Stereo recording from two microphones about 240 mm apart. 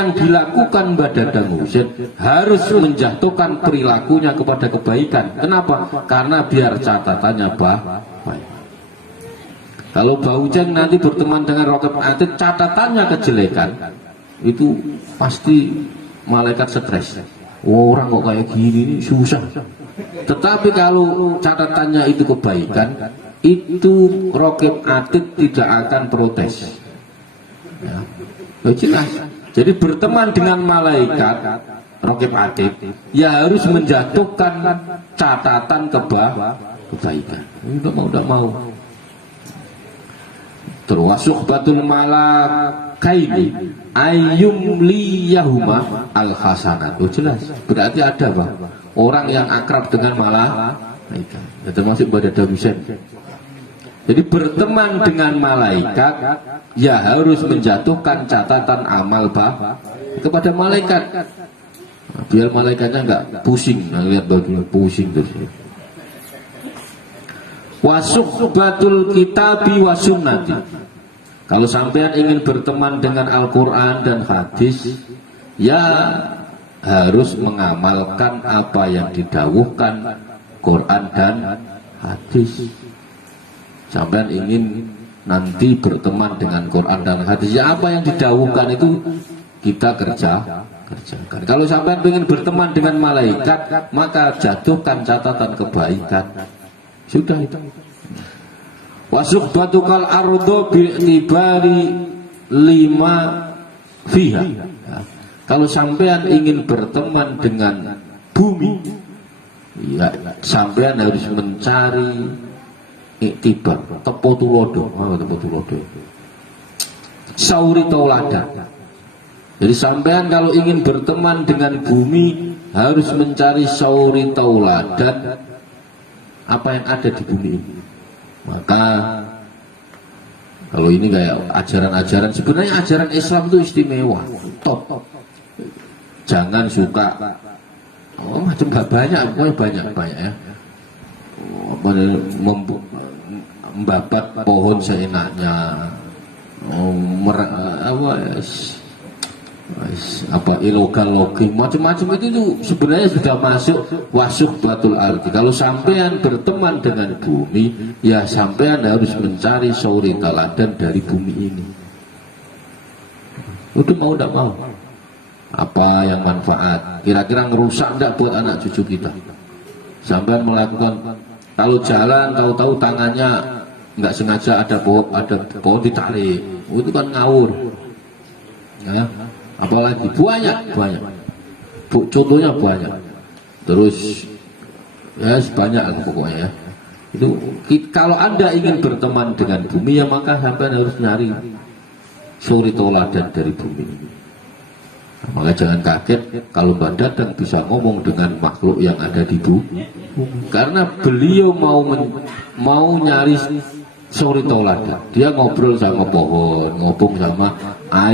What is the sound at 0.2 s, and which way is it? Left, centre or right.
A man's voice, left.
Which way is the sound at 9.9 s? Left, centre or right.
Left.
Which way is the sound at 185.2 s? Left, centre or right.
Left.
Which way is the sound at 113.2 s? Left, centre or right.
Left.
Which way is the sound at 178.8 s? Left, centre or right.
Left.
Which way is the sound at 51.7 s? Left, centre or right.
Left.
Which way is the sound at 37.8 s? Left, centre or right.
Left.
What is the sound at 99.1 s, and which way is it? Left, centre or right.
A man's voice, left.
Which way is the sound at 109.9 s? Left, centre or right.
Left.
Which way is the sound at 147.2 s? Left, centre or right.
Left.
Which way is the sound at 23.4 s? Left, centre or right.
Left.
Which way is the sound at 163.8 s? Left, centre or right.
Left.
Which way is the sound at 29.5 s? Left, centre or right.
Left.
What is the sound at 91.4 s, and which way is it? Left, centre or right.
A man's voice, left.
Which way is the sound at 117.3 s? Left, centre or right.
Left.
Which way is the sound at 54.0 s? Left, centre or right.
Left.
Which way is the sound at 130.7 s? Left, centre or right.
Left.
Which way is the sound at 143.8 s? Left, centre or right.
Left.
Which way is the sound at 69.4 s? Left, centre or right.
Left.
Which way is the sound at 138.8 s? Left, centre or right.
Left.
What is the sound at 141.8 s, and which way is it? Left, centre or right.
A man's voice, left.